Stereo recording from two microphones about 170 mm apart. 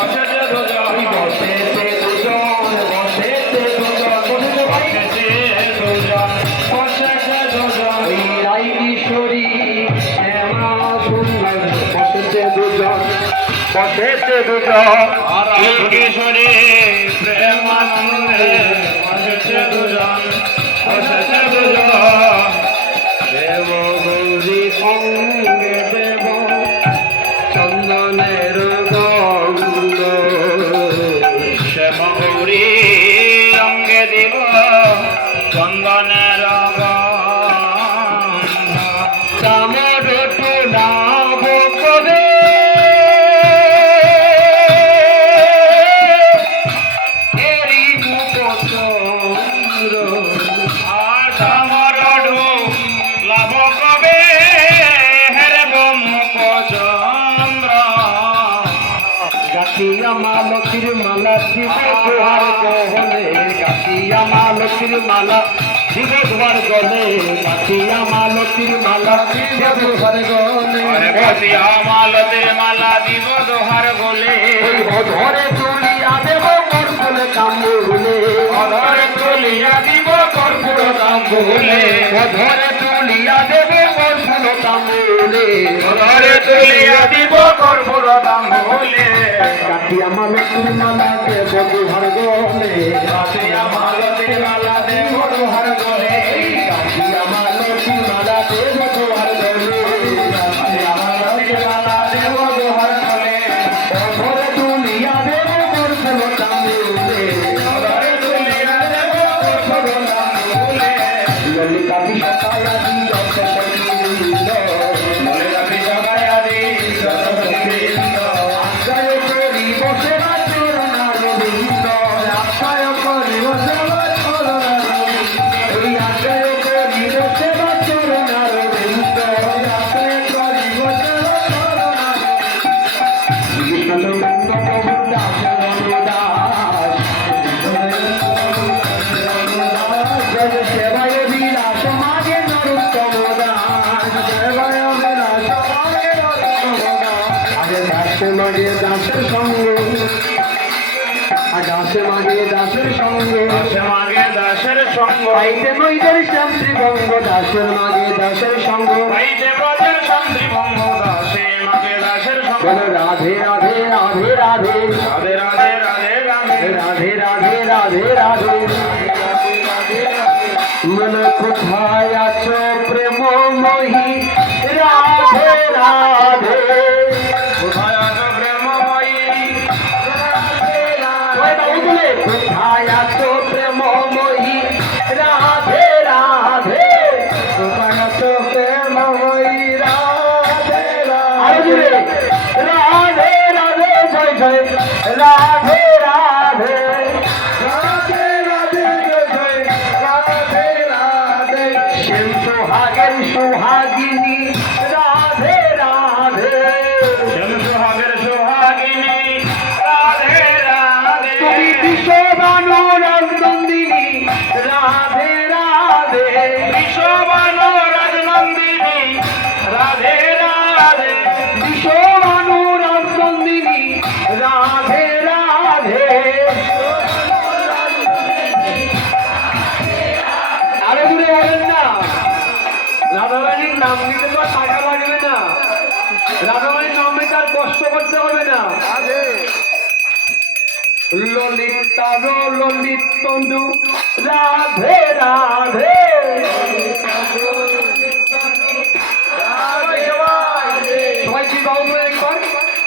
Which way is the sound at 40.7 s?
50° right (ahead or behind).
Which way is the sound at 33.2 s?
60° right (ahead or behind).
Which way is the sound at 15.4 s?
35° right (ahead or behind).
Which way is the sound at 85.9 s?
80° right.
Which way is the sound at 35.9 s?
55° right (ahead or behind).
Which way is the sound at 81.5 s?
60° right (ahead or behind).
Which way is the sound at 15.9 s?
45° right (ahead or behind).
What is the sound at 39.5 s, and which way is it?
Music, 60° right (ahead or behind).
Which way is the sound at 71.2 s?
55° right (ahead or behind).